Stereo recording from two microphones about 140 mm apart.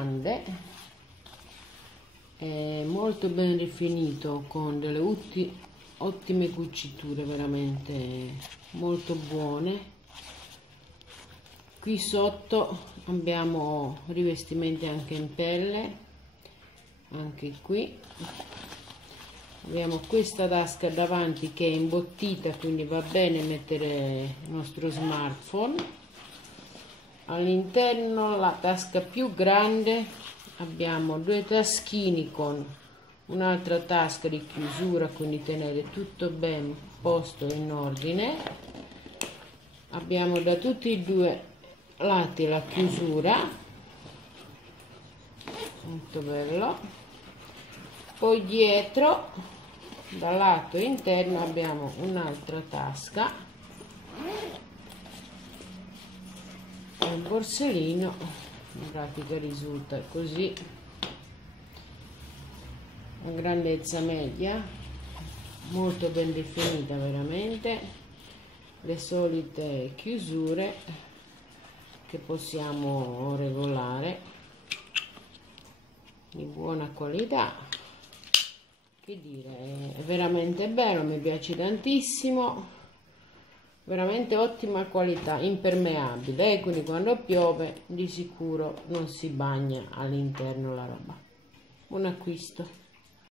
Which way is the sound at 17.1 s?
45° left (ahead or behind).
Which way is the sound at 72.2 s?
50° left (ahead or behind).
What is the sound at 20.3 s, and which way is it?
Speech, 50° left (ahead or behind).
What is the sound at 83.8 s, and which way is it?
Speech, 40° left (ahead or behind).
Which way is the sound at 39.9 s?
45° left (ahead or behind).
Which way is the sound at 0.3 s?
30° left (ahead or behind).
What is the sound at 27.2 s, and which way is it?
A woman's voice, 45° left (ahead or behind).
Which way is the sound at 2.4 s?
35° left (ahead or behind).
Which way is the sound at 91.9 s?
40° left (ahead or behind).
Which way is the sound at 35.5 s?
45° left (ahead or behind).